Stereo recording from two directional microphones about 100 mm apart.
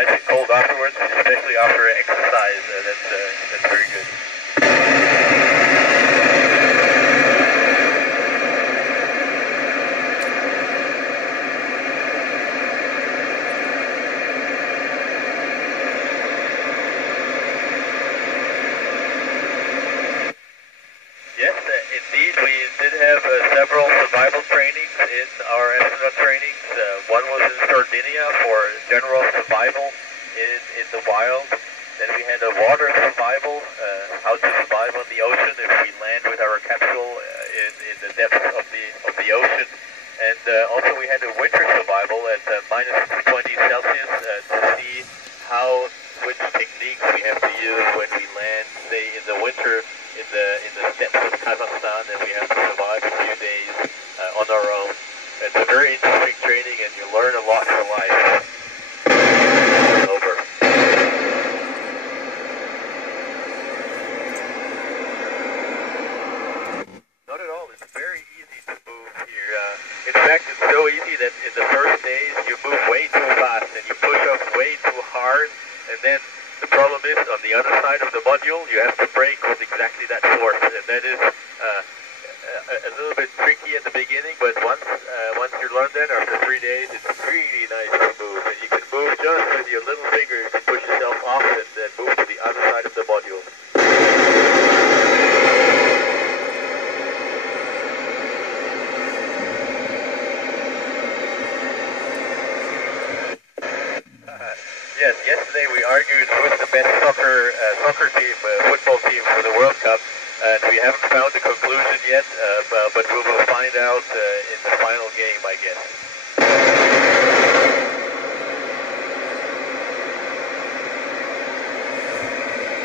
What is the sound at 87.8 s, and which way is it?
Speech, 40° right (ahead or behind).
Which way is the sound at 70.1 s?
25° right (ahead or behind).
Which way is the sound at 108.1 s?
45° right (ahead or behind).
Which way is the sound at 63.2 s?
35° right (ahead or behind).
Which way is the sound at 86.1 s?
10° right (ahead or behind).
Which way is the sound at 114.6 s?
45° right (ahead or behind).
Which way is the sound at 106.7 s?
45° right (ahead or behind).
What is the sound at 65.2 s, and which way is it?
Vehicle, 30° right (ahead or behind).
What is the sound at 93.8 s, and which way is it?
Radio, 45° right (ahead or behind).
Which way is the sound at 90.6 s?
40° right (ahead or behind).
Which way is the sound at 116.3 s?
45° right (ahead or behind).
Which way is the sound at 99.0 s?
35° right (ahead or behind).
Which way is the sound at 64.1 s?
15° right (ahead or behind).